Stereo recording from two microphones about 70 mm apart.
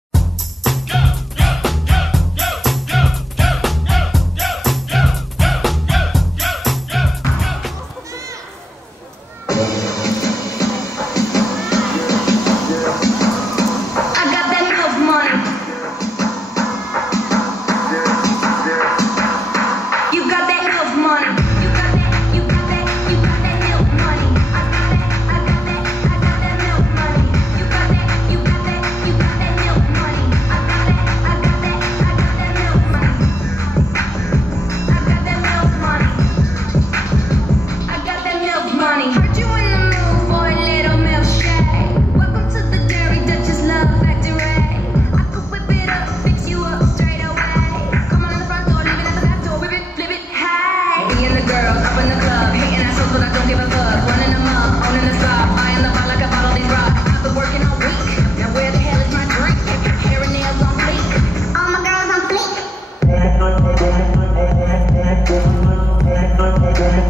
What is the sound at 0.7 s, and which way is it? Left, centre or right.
Music, centre.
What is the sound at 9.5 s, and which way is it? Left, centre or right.
Music, left.